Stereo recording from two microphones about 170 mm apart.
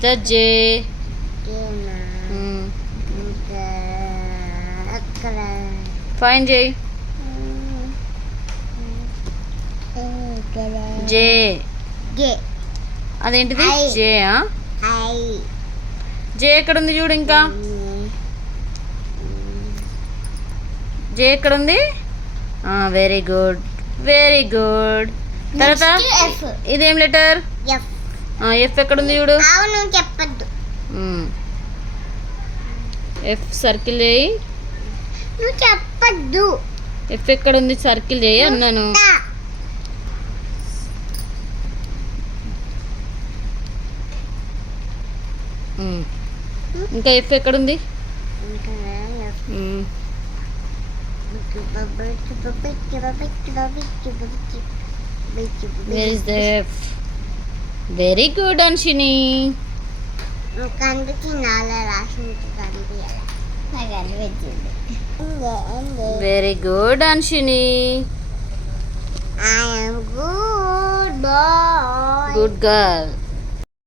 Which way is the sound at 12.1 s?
90° right.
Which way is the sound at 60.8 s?
70° right (ahead or behind).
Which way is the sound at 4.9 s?
70° right (ahead or behind).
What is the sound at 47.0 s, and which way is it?
A woman's voice, 30° right (ahead or behind).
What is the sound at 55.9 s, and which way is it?
A woman's voice, 30° right (ahead or behind).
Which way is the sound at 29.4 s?
75° right (ahead or behind).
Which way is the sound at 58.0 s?
30° right (ahead or behind).